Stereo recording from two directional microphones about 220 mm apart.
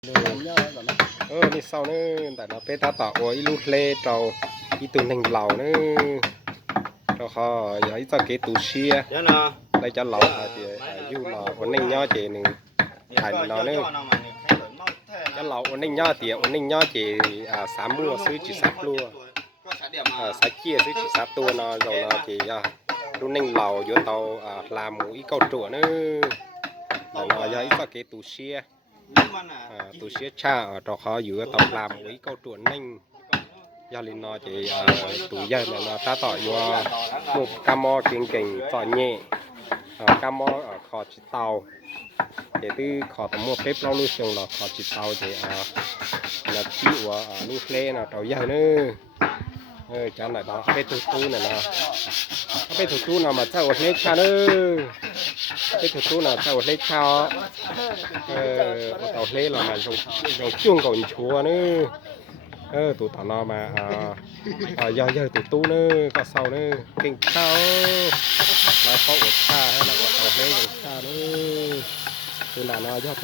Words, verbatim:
เออนี่เศร้าเนอะแต่เราไปตาต่อโอ้ยลูกเล่เราอีตัวหนึ่งเหล่าเนอะเราขออย่าให้จะเกตูเชียได้จะเหล่าthìอยู่เหล่าคนหนึ่งย่อเจหนึ่งถ่ายnóเนอะจะเหล่าคนหนึ่งย่อเตี๋ยคนหนึ่งย่อเจอ่าสามมัวซื้อจีซับลัวอ่าสายเกียซื้อจีซับตัวnó rồi nó chỉลูกหนึ่งเหล่าอยู่เตาอ่าลาหมูอีเกาตัวเนอะแต่เราอย่าให้จะเกตูเชียตัวเสียชาเราขออยู่กับตอกลามไว้câu chuyện ninh gia đình nó chỉ tuổi dân này nó ta tỏi vô một cam mo kiên kình tỏi nhẹ cam mo ở kho chỉ tàu để từ kho tầm một bếp lâu luôn xong là kho chỉ tàu thì là chịu ở lúc lên là tàu dân nữa cho này đó bếp thủ tu này là bếp thủ tu nào mà sao ở lên cha nữa bếp thủ tu nào sao ở lên cha ờ tàu lên là mà dùng dùng chuông còn chúa nữa ờ tụi tao nó mà à giờ giờ tụi tu nữa có sau nữa kinh cao mà có ở cha hay là ở tàu lên ở cha nữa từ là nó do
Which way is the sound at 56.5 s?
10° left (ahead or behind).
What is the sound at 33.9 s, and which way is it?
Speech, centre (ahead or behind).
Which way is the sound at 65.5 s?
30° left (ahead or behind).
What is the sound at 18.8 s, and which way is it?
Chopping, centre (ahead or behind).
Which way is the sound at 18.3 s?
Centre (ahead or behind).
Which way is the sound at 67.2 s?
20° left (ahead or behind).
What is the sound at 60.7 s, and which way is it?
Speech, 10° left (ahead or behind).